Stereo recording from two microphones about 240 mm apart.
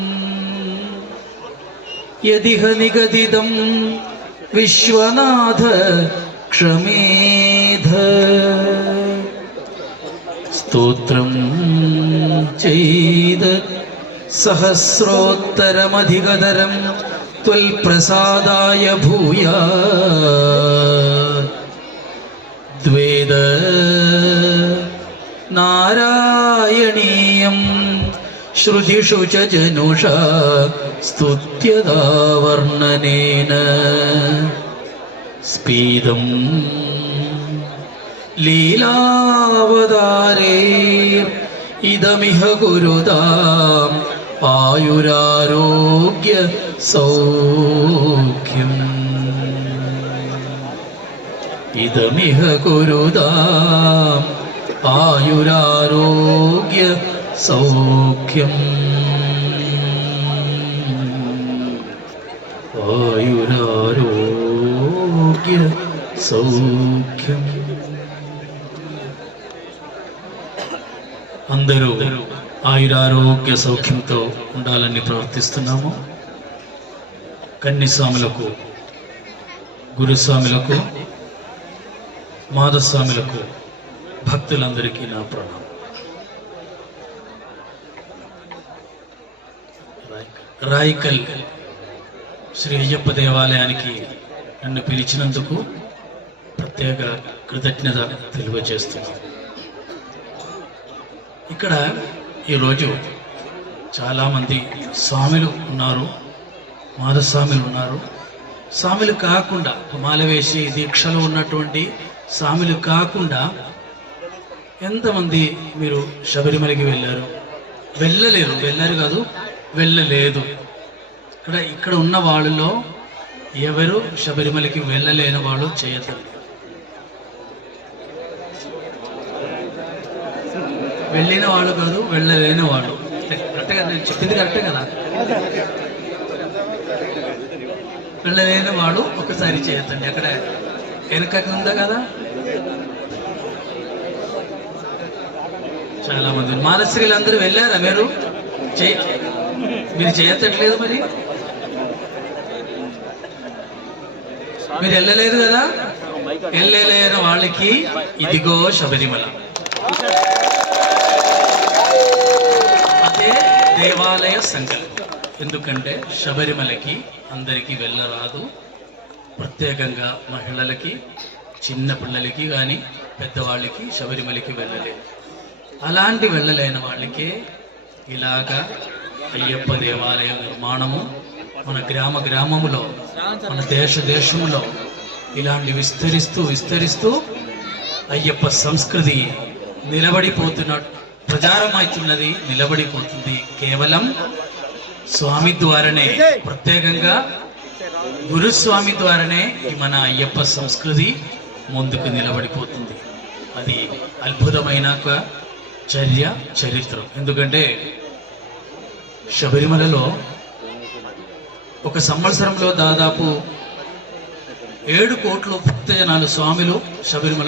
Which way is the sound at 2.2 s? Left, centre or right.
Centre.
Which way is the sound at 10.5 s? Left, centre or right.
Centre.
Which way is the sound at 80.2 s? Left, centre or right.
Centre.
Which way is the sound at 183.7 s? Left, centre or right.
Centre.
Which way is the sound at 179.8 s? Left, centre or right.
Centre.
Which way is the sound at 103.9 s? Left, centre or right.
Centre.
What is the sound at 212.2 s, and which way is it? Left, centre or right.
A man's voice, centre.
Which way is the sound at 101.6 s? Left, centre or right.
Centre.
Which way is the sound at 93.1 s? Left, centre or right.
Centre.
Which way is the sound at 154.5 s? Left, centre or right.
Centre.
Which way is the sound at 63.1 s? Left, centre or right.
Centre.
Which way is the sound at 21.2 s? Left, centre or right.
Centre.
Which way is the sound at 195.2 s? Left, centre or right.
Centre.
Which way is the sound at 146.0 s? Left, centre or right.
Centre.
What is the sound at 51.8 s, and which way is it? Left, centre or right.
Mantra, centre.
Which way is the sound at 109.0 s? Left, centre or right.
Centre.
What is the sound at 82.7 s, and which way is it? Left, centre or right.
A man's voice, centre.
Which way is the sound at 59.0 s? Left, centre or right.
Centre.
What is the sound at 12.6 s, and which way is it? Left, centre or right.
Music, centre.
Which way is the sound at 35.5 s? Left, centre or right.
Centre.